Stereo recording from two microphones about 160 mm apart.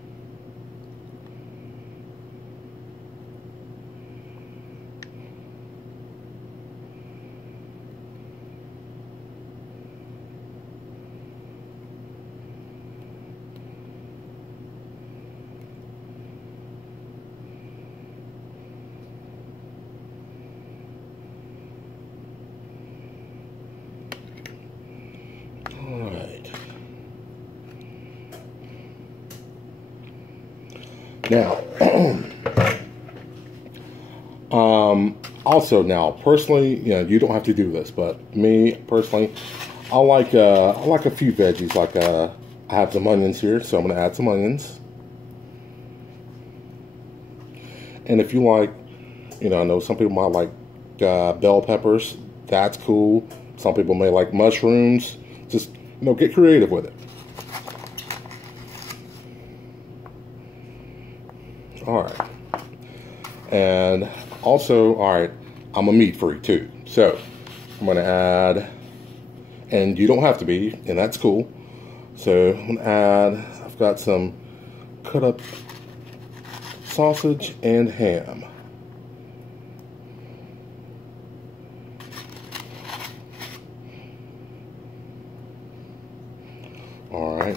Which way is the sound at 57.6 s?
15° left (ahead or behind).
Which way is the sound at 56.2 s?
20° right (ahead or behind).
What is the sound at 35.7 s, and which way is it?
Speech, 20° right (ahead or behind).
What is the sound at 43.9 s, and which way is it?
Speech, 20° right (ahead or behind).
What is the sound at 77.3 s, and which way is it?
Speech, 20° right (ahead or behind).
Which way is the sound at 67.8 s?
20° right (ahead or behind).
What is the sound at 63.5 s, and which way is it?
Speech, 20° right (ahead or behind).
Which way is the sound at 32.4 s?
5° left (ahead or behind).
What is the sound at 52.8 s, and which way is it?
Speech, 20° right (ahead or behind).